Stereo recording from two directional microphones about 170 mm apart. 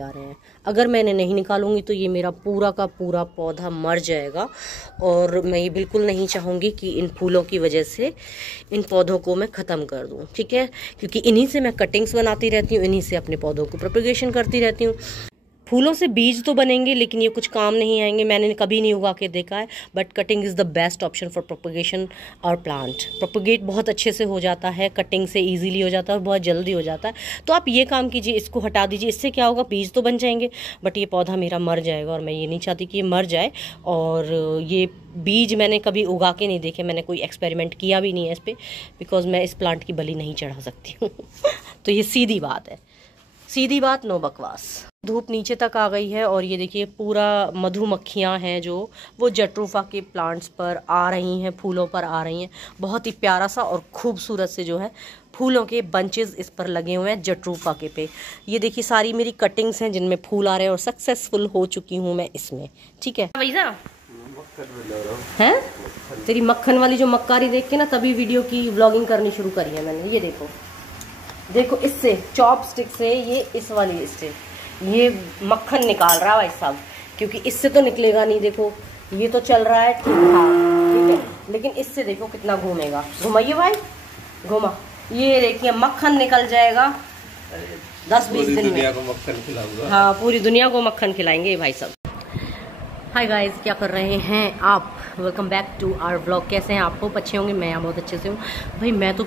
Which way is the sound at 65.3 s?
30° left (ahead or behind).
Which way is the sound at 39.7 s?
Centre (ahead or behind).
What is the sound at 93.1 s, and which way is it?
A woman's voice, 10° left (ahead or behind).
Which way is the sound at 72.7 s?
25° left (ahead or behind).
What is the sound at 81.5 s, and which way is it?
A woman's voice, 10° left (ahead or behind).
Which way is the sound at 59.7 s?
10° left (ahead or behind).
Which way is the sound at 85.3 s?
Centre (ahead or behind).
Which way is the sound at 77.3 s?
25° left (ahead or behind).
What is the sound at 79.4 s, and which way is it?
A woman's voice, 15° left (ahead or behind).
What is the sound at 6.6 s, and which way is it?
A woman's voice, 20° left (ahead or behind).